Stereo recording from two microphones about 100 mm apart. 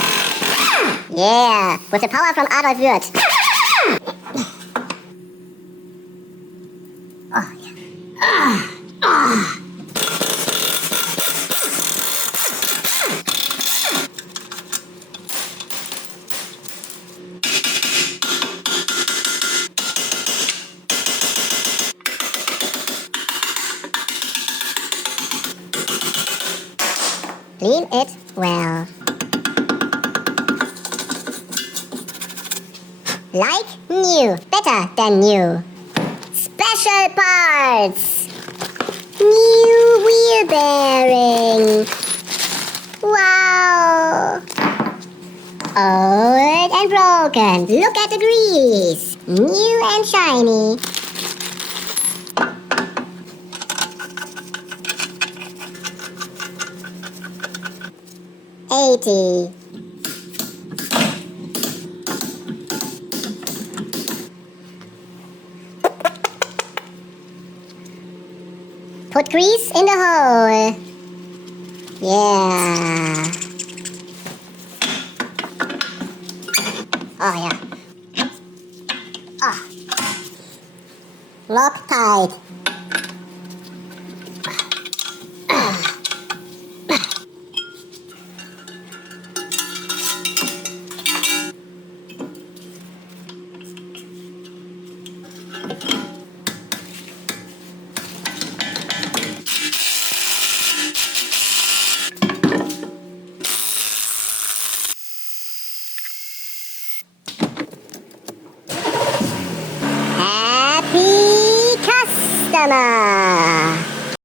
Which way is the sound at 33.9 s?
5° left (ahead or behind).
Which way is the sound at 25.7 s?
5° right (ahead or behind).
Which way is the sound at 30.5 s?
15° right (ahead or behind).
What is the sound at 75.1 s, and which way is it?
Mechanisms, 15° right (ahead or behind).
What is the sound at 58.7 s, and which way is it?
A child's voice, 15° left (ahead or behind).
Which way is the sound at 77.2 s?
5° right (ahead or behind).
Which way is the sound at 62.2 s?
15° right (ahead or behind).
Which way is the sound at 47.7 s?
Centre (ahead or behind).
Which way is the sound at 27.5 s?
10° left (ahead or behind).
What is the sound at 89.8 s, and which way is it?
Music, 10° right (ahead or behind).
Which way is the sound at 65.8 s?
25° left (ahead or behind).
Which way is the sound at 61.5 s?
5° right (ahead or behind).